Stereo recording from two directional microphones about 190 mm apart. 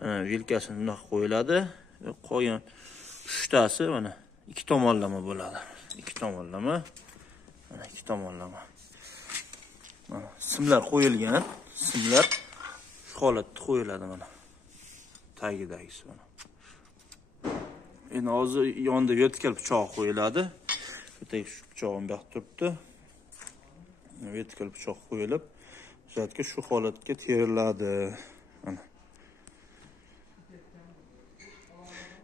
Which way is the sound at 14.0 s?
10° right (ahead or behind).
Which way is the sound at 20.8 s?
15° right (ahead or behind).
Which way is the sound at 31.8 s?
10° right (ahead or behind).